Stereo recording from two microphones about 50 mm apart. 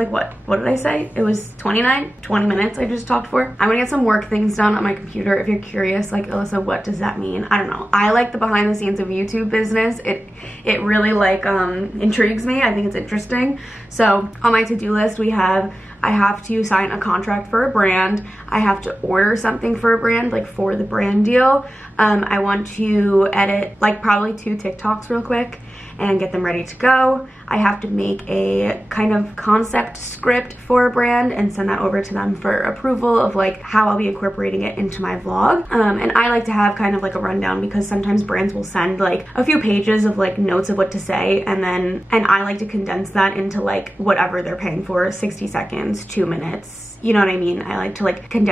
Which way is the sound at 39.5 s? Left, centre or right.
Left.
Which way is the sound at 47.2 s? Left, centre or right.
Centre.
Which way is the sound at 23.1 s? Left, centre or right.
Left.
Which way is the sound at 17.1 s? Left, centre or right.
Centre.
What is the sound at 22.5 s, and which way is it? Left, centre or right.
Speech, left.